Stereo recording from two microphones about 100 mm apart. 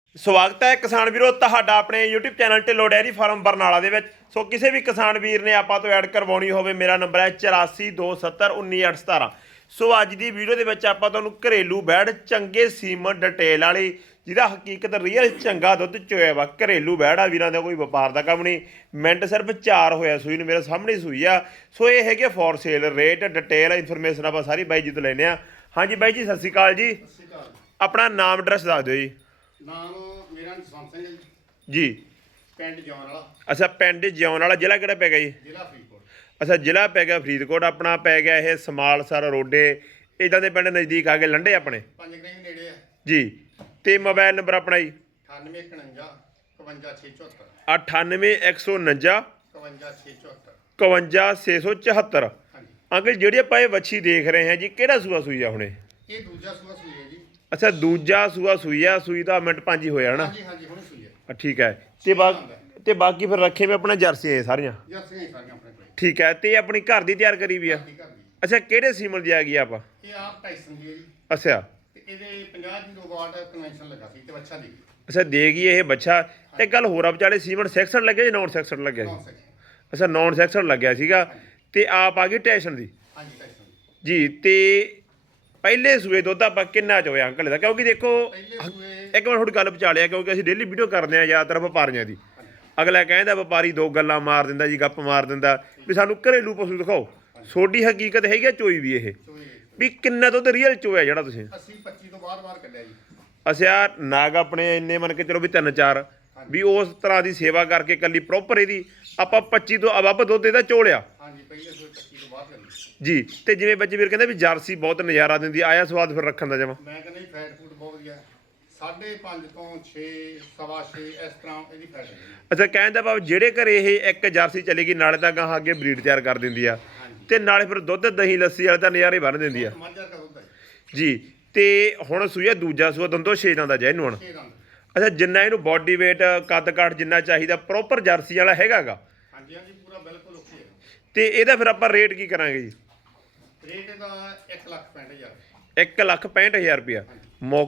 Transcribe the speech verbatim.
ਸਵਾਗਤ ਹੈ ਕਿਸਾਨ ਵੀਰੋ ਤੁਹਾਡਾ ਆਪਣੇ YouTube channel Dhillon dairy farm Barnala ਦੇ ਵਿੱਚ। ਸੋ ਕਿਸੇ ਵੀ ਕਿਸਾਨ ਵੀਰ ਨੇ ਆਪਾਂ ਤੋਂ ਐਡ ਕਰਵਾਉਣੀ ਹੋਵੇ ਮੇਰਾ ਨੰਬਰ ਹੈ ਚੁਰਾਸੀ ਦੋ ਸੱਤਰ ਉੱਨੀ ਅੱਠ ਸਤਾਰਾਂ। ਸੋ ਅੱਜ ਦੀ ਵੀਡੀਓ ਦੇ ਵਿੱਚ ਆਪਾਂ ਤੁਹਾਨੂੰ ਘਰੇਲੂ ਬੈੜ ਚੰਗੇ ਸੀਮਨ ਡਿਟੇਲ ਵਾਲੀ ਜਿਹਦਾ ਹਕੀਕਤ ਰੀਅਲ ਚੰਗਾ ਦੁੱਧ ਚੋਇਆ ਵਾ ਘਰੇਲੂ ਬੈੜ ਆ ਵੀਰਾਂ ਦਾ ਕੋਈ ਵਪਾਰ ਦਾ ਕੰਮ ਨਹੀਂ। ਮਿੰਟ ਸਿਰਫ ਚਾਰ ਹੋਇਆ ਸੂਈ ਨੂੰ ਮੇਰੇ ਸਾਹਮਣੇ ਸੂਈ ਆ। ਸੋ ਇਹ ਹੈਗੇ for sale rate detail information ਆਪਾਂ ਸਾਰੀ ਬਾਈ ਜੀ ਤੋਂ ਲੈਂਦੇ ਆ। ਹਾਂਜੀ ਬਾਈ ਜੀ ਸਤਿ ਸ਼੍ਰੀ ਅਕਾਲ ਜੀ। ਸਤਿ ਸ਼੍ਰੀ ਅਕਾਲ। ਆਪਣਾ ਨਾਮ ਐਡਰੈਸ ਦੱਸ ਦਿਓ ਜੀ। ਨਾਮ ਮੇਰਾ ਜਸਵੰਤ ਸਿੰਘ ਜੀ, ਪਿੰਡ ਜਿਉਣ ਵਾਲਾ। ਅੱਛਾ ਪਿੰਡ ਜਿਉਣ ਵਾਲਾ, ਜ਼ਿਲ੍ਹਾ ਕਿਹੜਾ ਪੈ ਗਿਆ ਜੀ? ਜ਼ਿਲ੍ਹਾ ਫਰੀਦਕੋਟ। ਅੱਛਾ ਜ਼ਿਲ੍ਹਾ ਪੈ ਗਿਆ ਫਰੀਦਕੋਟ। ਆਪਣਾ ਪੈ ਗਿਆ ਇਹ ਸਮਾਲਸਰ ਰੋਡੇ ਇੱਦਾਂ ਦੇ ਪਿੰਡ ਨਜ਼ਦੀਕ ਆ ਗਏ ਲੰਡੇ ਆਪਣੇ ਪੰਜ ਗ੍ਰਾਮ ਨੇੜੇ ਆ ਜੀ। ਤੇ ਮੋਬਾਈਲ ਨੰਬਰ ਆਪਣਾ ਜੀ ਅਠਾਨਵੇਂ ਇੱਕ ਉਣੰਜਾ ਇਕਵੰਜਾ ਛੇ ਸੌ ਚੁਹੱਤਰ ਅਠਾਨਵੇਂ ਇੱਕ ਸੌ ਉਣੰਜਾ ਇਕਵੰਜਾ ਛੇ ਸੌ ਚੁਹੱਤਰ ਇਕਵੰਜਾ ਛੇ ਸੌ ਚੁਹੱਤਰ। ਅੰਕਲ ਜਿਹੜੀ ਆਪਾਂ ਇਹ ਵੱਛੀ ਦੇਖ ਰਹੇ ਹਾਂ ਜੀ ਕਿਹੜਾ ਸੂਆ ਸੂਈ ਆ ਹੁਣੇ? ਇਹ ਦੂਜਾ ਸੂਆ ਸੂਈ ਹੈ ਜੀ। ਅੱਛਾ ਦੂਜਾ ਸੂਆ ਸੂਈ ਆ। ਸੂਈ ਤਾਂ ਮਿੰਟ ਪੰਜ ਹੀ ਹੋਇਆ ਹਨਾ? ਹਾਂਜੀ ਹਾਂਜੀ ਹੁਣੇ ਸੂਈ ਹੈ। ਠੀਕ ਹੈ। ਤੇ ਬਾਕੀ ਤੇ ਬਾਕੀ ਫਿਰ ਰੱਖੇ ਵੀ ਆਪਣਾ ਜਰਸੀਆਂ ਸਾਰੀਆਂ? ਜਰਸੀਆਂ ਸਾਰੀਆਂ ਆਪਣੇ ਕੋਲ। ਠੀਕ ਹੈ। ਤੇ ਆਪਣੀ ਘਰ ਦੀ ਤਿਆਰ ਕਰੀ ਵੀ ਆ? ਅੱਛਾ ਕਿਹੜੇ ਸੀਮਨ ਦੀ ਆ ਗਈ ਆਪਾਂ? ਇਹ ਆਪ ਟਾਈਸਨ ਦੀ ਹੈ ਜੀ। ਅੱਛਾ ਤੇ ਇਹਦੇ ਪੰਜਾਹ ਦੀ ਵਾਟ ਕਨਵੈਨਸ਼ਨ ਲੱਗਾ ਸੀ ਤੇ ਬੱਚਾ ਦੇ। ਅੱਛਾ ਦੇ ਗਈ ਇਹ ਬੱਚਾ। ਇੱਕ ਗੱਲ ਹੋਰ ਆ ਵਿਚਾਲੇ ਸੀਮਨ ਸੈਕਸ਼ਨ ਲੱਗਿਆ ਜਾਂ ਨੌਨ ਸੈਕਸ਼ਨ ਲੱਗਿਆ ਸੀ? ਅੱਛਾ ਨੌਨ ਸੈਕਸ਼ਨ ਲੱਗਿਆ ਸੀਗਾ। ਤੇ ਆਪ ਆ ਗਈ ਟਾਈਸਨ ਦੀ? ਹਾਂਜੀ ਟਾਈਸਨ ਜੀ। ਤੇ ਪਹਿਲੇ ਸੂਏ ਦੁੱਧ ਆਪਾਂ ਕਿੰਨਾ ਚ ਹੋਇਆ ਅੰਕਲ ਦਾ? ਕਿਉਂਕਿ ਦੇਖੋ ਇੱਕ ਵਾਰ ਥੋੜੀ ਗੱਲ ਵਿਚਾ ਲਿਆ ਕਿਉਂਕਿ ਅਸੀਂ ਡੇਲੀ ਵੀਡੀਓ ਕਰਦੇ ਹਾਂ ਜ਼ਿਆਦਾਤਰ ਵਪਾਰੀਆਂ ਦੀ। ਅਗਲਾ ਕਹਿੰਦਾ ਵਪਾਰੀ ਦੋ ਗੱਲਾਂ ਮਾਰ ਦਿੰਦਾ ਜੀ, ਗੱਪ ਮਾਰ ਦਿੰਦਾ ਵੀ ਸਾਨੂੰ ਘਰੇਲੂ ਪਸ਼ੂ ਦਿਖਾਓ। ਤੁਹਾਡੀ ਹਕੀਕਤ ਹੈਗੀ ਆ ਚੋਈ ਵੀ ਇਹ ਵੀ ਕਿੰਨਾ ਦੁੱਧ ਰੀਅਲ ਚੋਇਆ ਜਿਹੜਾ ਤੁਸੀਂ? ਅਸੀਂ ਪੱਚੀ ਤੋਂ ਬਾਹਰ ਬਾਹਰ ਕੱਢਿਆ ਜੀ। ਅੱਛਾ ਨਾਗ ਆਪਣੇ ਇੰਨੇ ਮੰਨ ਕੇ ਚਲੋ ਵੀ ਤਿੰਨ ਚਾਰ ਵੀ ਉਸ ਤਰ੍ਹਾਂ ਦੀ ਸੇਵਾ ਕਰਕੇ ਇਕੱਲੀ ਪ੍ਰੋਪਰ ਇਹਦੀ ਆਪਾਂ ਪੱਚੀ ਤੋਂ ਅਬੱਬ ਦੁੱਧ ਇਹਦਾ ਚੋਲਿਆ ਜੀ। ਤੇ ਜਿਵੇਂ ਬੱਚੇ ਵੀਰ ਕਹਿੰਦੇ ਵੀ ਜਰਸੀ ਬਹੁਤ ਨਜ਼ਾਰਾ ਦਿੰਦੀ, ਆਇਆ ਸਵਾਦ ਫਿਰ ਰੱਖਣ ਦਾ ਜਮਾ? ਮੈਂ ਕਹਿੰਦਾ ਜੀ ਫੈਟ ਫੂਡ ਬਹੁਤ ਵਧੀਆ, ਸਾਢੇ ਪੰਜ ਤੋਂ ਛੇ ਸਵਾ ਛੇ ਇਸ ਤਰ੍ਹਾਂ ਇਹਦੀ ਫੈਟ ਹੈ। ਅੱਛਾ ਕਹਿੰਦਾ ਬਾਬ ਜਿਹੜੇ ਘਰੇ ਇਹ ਇੱਕ ਜਰਸੀ ਚਲੇਗੀ ਨਾਲੇ ਤਾਂ ਗਾਹਾਂ ਅੱਗੇ ਬਰੀਡ ਤਿਆਰ ਕਰ ਦਿੰਦੀ ਆ ਤੇ ਨਾਲੇ ਫਿਰ ਦੁੱਧ ਦਹੀਂ ਲੱਸੀ ਵਾਲੇ ਤਾਂ ਨਜ਼ਾਰੇ ਬੰਨ ਦਿੰਦੀ ਆ ਜੀ। ਤੇ ਹੁਣ ਸੂਆ ਦੂਜਾ ਸੂਆ ਦੰਦੋਂ ਛੇ ਦੰਦ ਦਾ ਜੈ ਇਹਨੂੰ ਹੁਣ? ਅੱਛਾ ਜਿੰਨਾ ਇਹਨੂੰ ਬਾਡੀ ਵੇਟ ਕੱਦ ਕਾਠ ਜਿੰਨਾ ਚਾਹੀਦਾ ਪ੍ਰੋਪਰ ਜਰਸੀ ਵਾਲਾ ਹੈਗਾ ਗਾ? ਹਾਂਜੀ ਹਾਂਜੀ ਪੂਰਾ ਬਿਲਕੁਲ ਓਕੇ ਹੈ। ਤੇ ਇਹਦਾ ਫਿਰ ਆਪਾਂ ਰੇਟ ਕੀ ਕਰਾਂਗੇ ਜੀ? ਰੇਟ ਇਹਦਾ ਇੱਕ ਲੱਖ ਪੈਂਹਠ ਹਜ਼ਾਰ। ਇੱਕ ਲੱਖ ਪੈਂਹਠ ਹਜ਼ਾਰ ਰੁਪਇਆ। ਮੌਕੇ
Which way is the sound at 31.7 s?
10° left (ahead or behind).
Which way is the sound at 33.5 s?
10° left (ahead or behind).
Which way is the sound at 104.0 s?
30° left (ahead or behind).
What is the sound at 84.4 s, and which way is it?
A man's voice, 10° left (ahead or behind).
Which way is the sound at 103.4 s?
10° left (ahead or behind).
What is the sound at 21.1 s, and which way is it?
A man's voice, 5° left (ahead or behind).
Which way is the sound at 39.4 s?
20° left (ahead or behind).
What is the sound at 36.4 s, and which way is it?
A man's voice, 10° left (ahead or behind).